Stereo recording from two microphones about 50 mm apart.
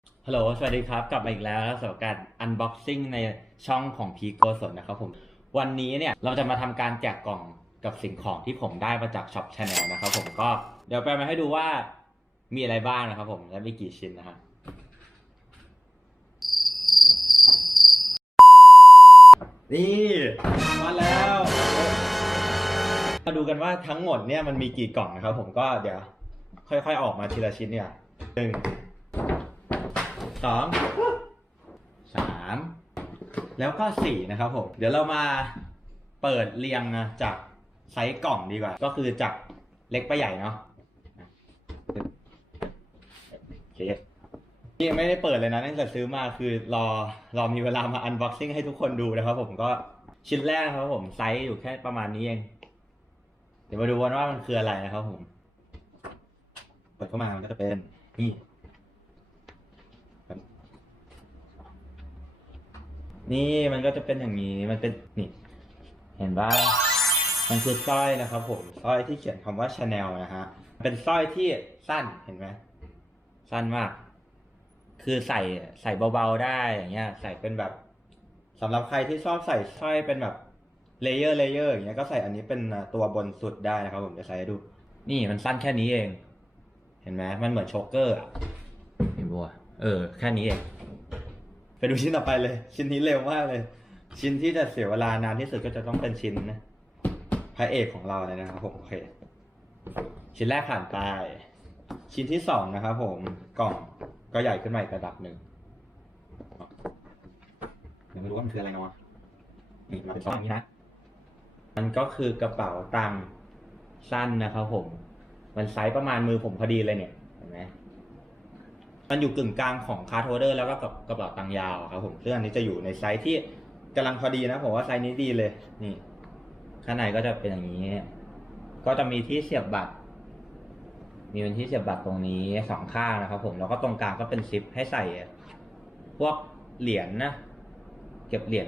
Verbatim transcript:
ฮัลโหลสวัสดีครับกลับมาอีกแล้วสำหรับการ unboxing ในช่องของพีโกสดนะครับผมวันนี้เนี่ยเราจะมาทำการแจกกล่องกับสิ่งของที่ผมได้มาจาก Shop Channel นะครับผมก็เดี๋ยวไปมาให้ดูว่ามีอะไรบ้างนะครับผมและมีกี่ชิ้นนะฮะนี่มาแล้วมาดูกันว่าทั้งหมดเนี่ยมันมีกี่กล่องนะครับผมก็เดี๋ยวค่อยๆออกมาทีละชิ้นเนี่ยหนึ่งสองสามแล้วก็สี่นะครับผมเดี๋ยวเรามาเปิดเรียงนะจากไซส์กล่องดีกว่าก็คือจากเล็กไปใหญ่เนาะโอเคนี่ไม่ได้เปิดเลยนะตั้งแต่ซื้อมาคือรอรอมีเวลามาอันบ็อกซิ่งให้ทุกคนดูนะครับผมก็ชิ้นแรกนะครับผมไซส์อยู่แค่ประมาณนี้เองเดี๋ยวมาดูว่ามันคืออะไรนะครับผมเปิดเข้ามามันก็จะเป็นนี่นี่มันก็จะเป็นอย่างนี้มันเป็นนี่เห็นป่ะมันคือสร้อยนะครับผมสร้อยที่เขียนคำว่า Chanel นะฮะเป็นสร้อยที่สั้นเห็นไหมสั้นมากคือใส่ใส่เบาๆได้อย่างเงี้ยใส่เป็นแบบสำหรับใครที่ชอบใส่สร้อยเป็นแบบเลเยอร์เลเยอร์อย่างเงี้ยก็ใส่อันนี้เป็นตัวบนสุดได้นะครับผมจะใส่ให้ดูนี่มันสั้นแค่นี้เองเห็นไหมมันเหมือนโชกเกอร์อ่ะเห็นป่ะเออแค่นี้เองไปดูชิ้นต่อไปเลยชิ้นนี้เร็วมากเลยชิ้นที่จะเสียเวลานานที่สุดก็จะต้องเป็นชิ้นนะพระเอกของเราเลยนะครับผมโอเคชิ้นแรกผ่านไปชิ้นที่สองนะครับผมกล่องก็ใหญ่ขึ้นมาอีกระดับหนึ่งเดี๋ยวไม่รู้ว่ามันคืออะไรเนาะนี่มาเป็นซองอย่างนี้นะมันก็คือกระเป๋าตังค์สั้นนะครับผมมันไซส์ประมาณมือผมพอดีเลยเนี่ยเห็นไหมมันอยู่กึ่งกลางของคาร์ดโฮลเดอร์แล้วก็กับกระเป๋าตังค์ยาวครับผมซึ่งอันนี้จะอยู่ในไซส์ที่กำลังพอดีนะผมว่าไซส์นี้ดีเลยนี่ข้างในก็จะเป็นอย่างนี้ก็จะมีที่เสียบบัตรมีเป็นที่เสียบบัตรตรงนี้สองข้างนะครับผมแล้วก็ตรงกลางก็เป็นซิปให้ใส่พวกเหรียญนะเก็บเหรียญ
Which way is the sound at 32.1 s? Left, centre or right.
Centre.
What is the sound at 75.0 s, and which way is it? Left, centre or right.
A man's voice, centre.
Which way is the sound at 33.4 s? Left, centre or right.
Centre.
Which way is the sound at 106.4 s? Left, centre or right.
Centre.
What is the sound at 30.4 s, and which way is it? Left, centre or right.
Speech, left.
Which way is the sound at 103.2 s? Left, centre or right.
Centre.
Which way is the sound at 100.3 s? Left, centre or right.
Centre.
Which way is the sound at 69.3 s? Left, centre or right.
Centre.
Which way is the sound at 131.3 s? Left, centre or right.
Centre.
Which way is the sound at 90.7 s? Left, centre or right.
Centre.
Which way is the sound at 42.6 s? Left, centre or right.
Centre.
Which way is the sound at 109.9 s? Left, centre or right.
Centre.